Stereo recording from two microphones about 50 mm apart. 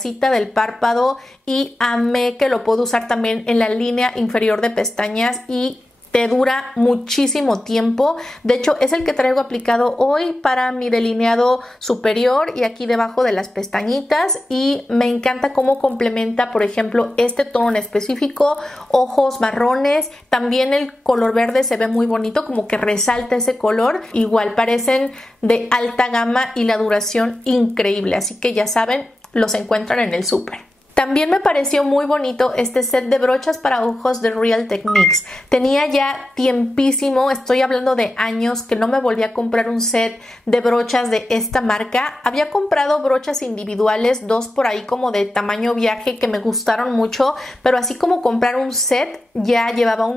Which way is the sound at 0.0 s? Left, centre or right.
Centre.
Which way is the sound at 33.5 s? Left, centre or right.
Centre.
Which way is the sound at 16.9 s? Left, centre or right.
Centre.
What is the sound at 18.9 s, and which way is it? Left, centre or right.
A woman's voice, centre.